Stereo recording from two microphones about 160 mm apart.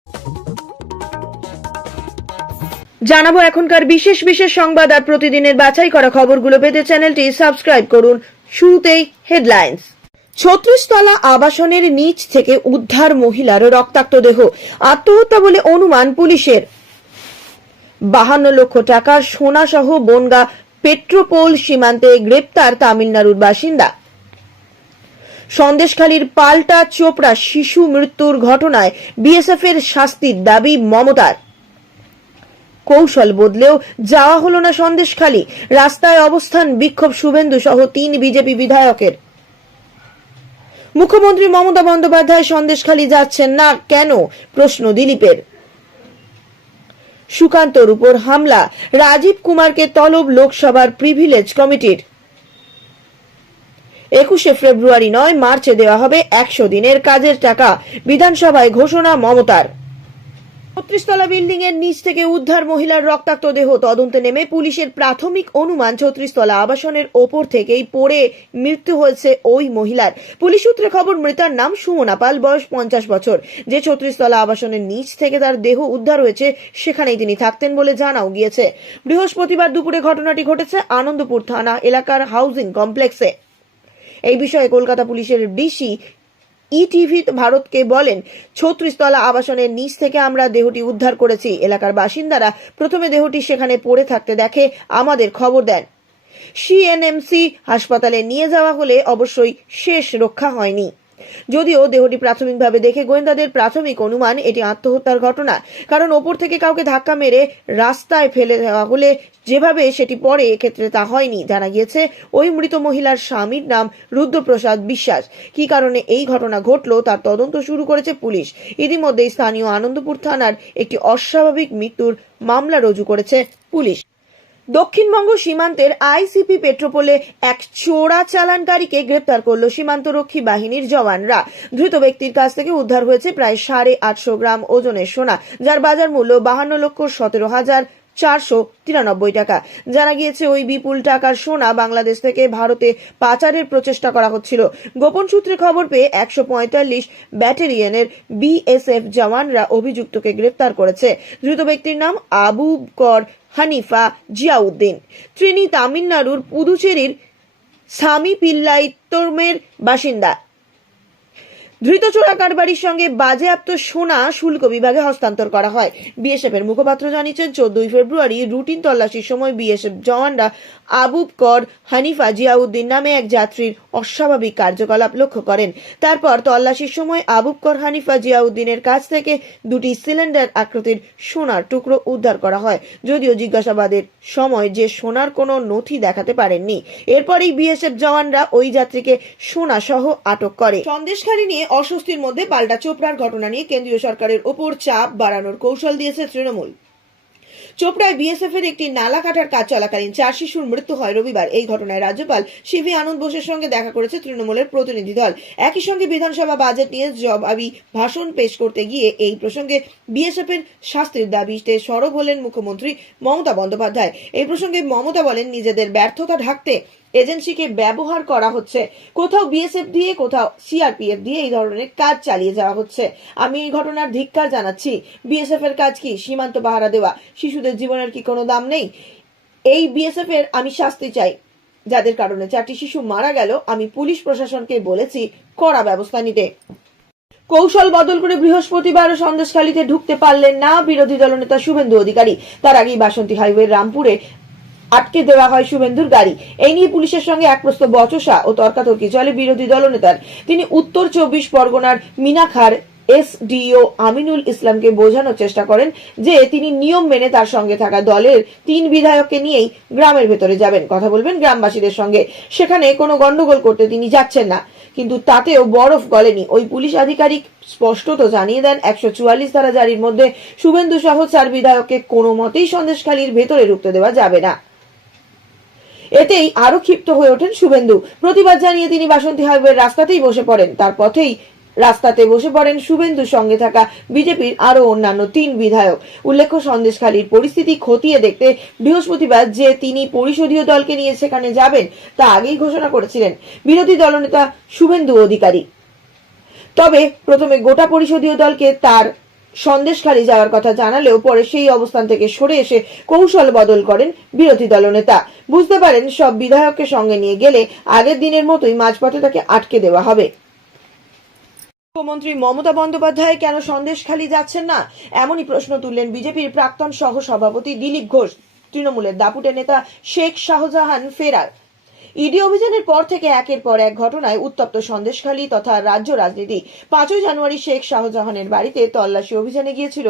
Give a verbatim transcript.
জানাবো এখনকার বিশেষ বিশেষ সংবাদ আর প্রতিদিনের বাছাই করা খবরগুলো পেতে চ্যানেলটি সাবস্ক্রাইব করুন। শুরুতেই হেডলাইন্স। ছত্রিশ তলা আবাসনের নিচ থেকে উদ্ধার মহিলার রক্তাক্ত দেহ, আত্মহত্যা বলে অনুমান পুলিশের। বাহান্ন লক্ষ টাকার সোনা সহ বনগা পেট্রোপোল সীমান্তে গ্রেপ্তার তামিলনাড়ুর বাসিন্দা। সন্দেশখালীর পাল্টা চোপড়া শিশু মৃত্যুর ঘটনায় বিএসএফ এর শাস্তির দাবি মমতার। কৌশল বদলেও যাওয়া হলো না সন্দেশখালী, রাস্তায় অবস্থান বিক্ষোভ শুভেন্দু সহ তিন বিজেপি বিধায়কের। মুখ্যমন্ত্রী মমতা বন্দ্যোপাধ্যায় সন্দেশখালী যাচ্ছেন না কেন, প্রশ্ন দিলীপের। সুকান্তর উপর হামলা, রাজীব কুমারকে তলব লোকসভার প্রিভিলেজ কমিটির। একুশে ফেব্রুয়ারি নয় মার্চে দেওয়া হবে একশো দিনের কাজের টাকা, বিধানসভায় ঘোষণা মমতার। ছত্রিশ তলা বিল্ডিং এর নিচ থেকে উদ্ধার মহিলার রক্তাক্ত দেহ, তদন্তে নেমে পুলিশের প্রাথমিক অনুমান ছত্রিশ তলা আবাসনের ওপর থেকেই পড়ে মৃত্যু হয়েছে ওই মহিলার। পুলিশ সূত্রে খবর, মৃতার নাম সুমনা পাল, বয়স পঞ্চাশ বছর। যে ছত্রিশ তলা আবাসনের নিচ থেকে তার দেহ উদ্ধার হয়েছে সেখানেই তিনি থাকতেন বলে জানাও গিয়েছে। বৃহস্পতিবার দুপুরে ঘটনাটি ঘটেছে আনন্দপুর থানা এলাকার হাউজিং কমপ্লেক্সে। এই বিষয়ে কলকাতা পুলিশের ডিসি ইটিভি ভারতকে বলেন, ছত্রিশ তলা আবাসনের নিচ থেকে আমরা দেহটি উদ্ধার করেছি। এলাকার বাসিন্দারা প্রথমে দেহটি সেখানে পড়ে থাকতে দেখে আমাদের খবর দেন। সিএনএমসি হাসপাতালে নিয়ে যাওয়া হলে অবশ্যই শেষ রক্ষা হয়নি। যদিও দেহটি প্রাথমিকভাবে দেখে গোয়েন্দাদের প্রাথমিক অনুমান এটি আত্মহত্যার ঘটনা, কারণ ওপর থেকে কাউকে ধাক্কা মেরে রাস্তায় ফেলে দেওয়া হলে যেভাবে সেটি পড়ে, এক্ষেত্রে তা হয়নি। জানা গিয়েছে ওই মৃত মহিলার স্বামীর নাম রুদ্রপ্রসাদ বিশ্বাস। কি কারণে এই ঘটনা ঘটলো তার তদন্ত শুরু করেছে পুলিশ। ইতিমধ্যে স্থানীয় আনন্দপুর থানার একটি অস্বাভাবিক মৃত্যুর মামলা রুজু করেছে পুলিশ। দক্ষিণবঙ্গ সীমান্তের আইসিপি পেট্রোপোলে এক চোরা চালানকারীকে গ্রেপ্তার করল সীমান্তরক্ষী বাহিনীর জওয়ানরা। ধৃত ব্যক্তির কাছ থেকে উদ্ধার হয়েছে প্রায় সাড়ে আটশো গ্রাম ওজনের সোনা, যার বাজার মূল্য বাহান্ন লক্ষ সতেরো হাজার চারশো তিরানব্বই টাকা। জানা গিয়েছে ওই বিপুল টাকার সোনা বাংলাদেশ থেকে ভারতে পাচারের প্রচেষ্টা করা হচ্ছিল। গোপন সূত্রে খবর পেয়ে একশো পঁয়তাল্লিশ ব্যাটালিয়নের বিএসএফ জওয়ানরা অভিযুক্তকে গ্রেপ্তার করেছে। ধৃত ব্যক্তির নাম আবু কর হানিফা জিয়াউদ্দিন। তিনি তামিলনাড়ুর পুদুচেরির সামি পিল্লাইতমের বাসিন্দা। ধৃত চোরা কারবারির সঙ্গে বাজেয়াপ্ত সোনা শুল্ক বিভাগে হস্তান্তর করা হয়। বিএসএফ এর মুখপাত্র জানিয়েছেন, চোদ্দই ফেব্রুয়ারি রুটিন তল্লাশির সময় বিএসএফ জওয়ানরা আবু কর হানিফা জিয়াউদ্দিন নামে এক যাত্রীর অস্বাভাবিক কার্যকলাপ লক্ষ্য করেন। তারপর তল্লাশির সময় আবুবকর হানিফা জিয়াউদ্দিনের কাছ থেকে দুটি সিলিন্ডার আকৃতির সোনার টুকরো উদ্ধার করা হয়, যদিও জিজ্ঞাসাবাদের সময় যে সোনার কোনো নথি দেখাতে পারেননি। এরপরই বিএসএফ জওয়ানরা ওই যাত্রীকে সোনা সহ আটক করে। সন্দেশখালী নিয়ে অস্বস্তির মধ্যে পাল্টা চোপড়ার ঘটনা নিয়ে কেন্দ্রীয় সরকারের ওপর চাপ বাড়ানোর কৌশল দিয়েছে তৃণমূল। চোপড়ায় বিএসএফ এর একটি নালা কাটার কাজ চলাকালীন চার শিশুর মৃত্যু হয় রবিবার। এই ঘটনায় রাজ্যপাল সিভি আনন্দ বোসের সঙ্গে দেখা করেছে তৃণমূলের প্রতিনিধি দল। একই সঙ্গে বিধানসভা বাজেট নিয়ে জবাবি ভাষণ পেশ করতে গিয়ে এই প্রসঙ্গে বিএসএফ এর শাস্তির দাবিতে সরব হলেন মুখ্যমন্ত্রী মমতা বন্দ্যোপাধ্যায়। এই প্রসঙ্গে মমতা বলেন, নিজেদের ব্যর্থতা ঢাকতে এজেন্সিকে ব্যবহার করা হচ্ছে, কোথাও বিএসএফ দিয়ে কোথাও সিআরপিএফ দিয়ে এই ধরনের কাজ চালিয়ে যাওয়া হচ্ছে। আমি এই ঘটনার ধিক্কার জানাচ্ছি। বিএসএফ এর কাজ কি? সীমান্ত পাহারা দেওয়া। শিশুদের জীবনের কি কোনো দাম নেই? এই বিএসএফ এর আমি শাস্তি চাই। যাদের কারণে চারটি শিশু মারা গেল, আমি পুলিশ প্রশাসনকে বলেছি কড়া ব্যবস্থা নিতে। কৌশল বদল করে বৃহস্পতিবার সন্দেশখালীতে ঢুকতে পারলেন না বিরোধী দলনেতা শুভেন্দু অধিকারী। তার আগেই বাসন্তী হাইওয়ে রামপুরে আটকে দেওয়া হয় শুভেন্দুর গাড়ি। এই নিয়ে পুলিশের সঙ্গে এক প্রস্ত বচসা ও তর্কাতর্কি চলে বিরোধী দলনেতার। তিনি উত্তর চব্বিশ পরগনার মিনাখার এসডিও আমিনুল ইসলামকে বোঝানোর চেষ্টা করেন যে তিনি নিয়ম মেনে তার সঙ্গে থাকা দলের তিন বিধায়ককে নিয়েই গ্রামের ভেতরে যাবেন, কথা বলবেন গ্রামবাসীদের সঙ্গে, সেখানে কোনো গন্ডগোল করতে তিনি যাচ্ছেন না। কিন্তু তাতেও বরফ গলেনি। ওই পুলিশ আধিকারিক স্পষ্টত জানিয়ে দেন, একশো চুয়াল্লিশ ধারা জারির মধ্যে শুভেন্দু সহ চার বিধায়ককে কোনো মতেই সন্দেশখালীর ভেতরে ঢুকতে দেওয়া যাবে না। এতেই আরো ক্ষিপ্ত হয়ে ওঠেন শুভেন্দু। প্রতিবাদ জানিয়ে তিনি বাসন্তী হাইওয়ের রাস্তাতেই বসে পড়েন। তার পথেই রাস্তাতে বসে পড়েন শুভেন্দুর সঙ্গে থাকা বিজেপির আরো অন্যান্য তিন বিধায়ক। উল্লেখ্য, সন্দেশখালীর পরিস্থিতি খতিয়ে দেখতে বৃহস্পতিবার যে তিনি পরিষদীয় দলকে নিয়ে সেখানে যাবেন তা আগেই ঘোষণা করেছিলেন বিরোধী দলনেতা শুভেন্দু অধিকারী। তবে প্রথমে গোটা পরিষদীয় দলকে তার সন্দেশখালী যাওয়ার কথা জানালেও পরে সেই অবস্থান থেকে সরে এসে কৌশল বদল করেন বিরোধী দলনেতা। বুঝতে পারেন সব বিধায়ককে সঙ্গে নিয়ে গেলে আগের দিনের মতোই মাঝপথে তাকে আটকে দেওয়া হবে। মুখ্যমন্ত্রী মমতা বন্দ্যোপাধ্যায় কেন সন্দেশখালী যাচ্ছেন না, এমনই প্রশ্ন তুললেন বিজেপির প্রাক্তন সহ সভাপতি দিলীপ ঘোষ। তৃণমূলের দাপুটে নেতা শেখ শাহজাহান ফেরার। ইডি অভিযানের পর থেকে একের পর এক ঘটনায় উত্তপ্ত সন্দেশখালী তথা রাজ্য রাজনীতি। পাঁচই জানুয়ারি শেখ শাহজাহানের বাড়িতে তল্লাশি অভিযানে গিয়েছিল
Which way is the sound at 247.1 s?
40° right (ahead or behind).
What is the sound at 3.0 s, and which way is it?
Speech, 5° left (ahead or behind).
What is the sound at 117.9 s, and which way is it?
A woman's voice, 20° right (ahead or behind).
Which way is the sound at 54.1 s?
25° right (ahead or behind).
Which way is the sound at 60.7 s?
20° right (ahead or behind).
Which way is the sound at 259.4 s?
40° right (ahead or behind).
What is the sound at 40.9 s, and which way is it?
A woman's voice, 20° right (ahead or behind).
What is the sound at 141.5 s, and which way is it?
Speech, 20° right (ahead or behind).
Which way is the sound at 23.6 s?
20° right (ahead or behind).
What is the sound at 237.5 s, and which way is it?
Speech, 30° right (ahead or behind).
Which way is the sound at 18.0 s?
20° right (ahead or behind).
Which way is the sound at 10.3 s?
20° right (ahead or behind).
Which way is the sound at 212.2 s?
45° right (ahead or behind).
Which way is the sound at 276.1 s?
40° right (ahead or behind).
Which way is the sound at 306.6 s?
40° right (ahead or behind).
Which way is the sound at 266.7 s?
45° right (ahead or behind).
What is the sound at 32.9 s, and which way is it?
A woman's voice, 20° right (ahead or behind).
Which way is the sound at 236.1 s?
35° right (ahead or behind).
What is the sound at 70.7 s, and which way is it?
Speech, 20° right (ahead or behind).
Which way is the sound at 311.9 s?
35° right (ahead or behind).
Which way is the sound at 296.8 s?
35° right (ahead or behind).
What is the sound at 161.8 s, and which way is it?
Speech, 20° right (ahead or behind).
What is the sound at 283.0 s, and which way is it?
Speech, 40° right (ahead or behind).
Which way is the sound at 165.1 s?
20° right (ahead or behind).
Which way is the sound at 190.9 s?
45° right (ahead or behind).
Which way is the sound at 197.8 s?
40° right (ahead or behind).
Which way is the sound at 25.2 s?
20° right (ahead or behind).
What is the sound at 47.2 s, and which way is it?
A woman's voice, 20° right (ahead or behind).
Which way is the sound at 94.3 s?
20° right (ahead or behind).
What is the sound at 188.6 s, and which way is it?
A woman's voice, 20° right (ahead or behind).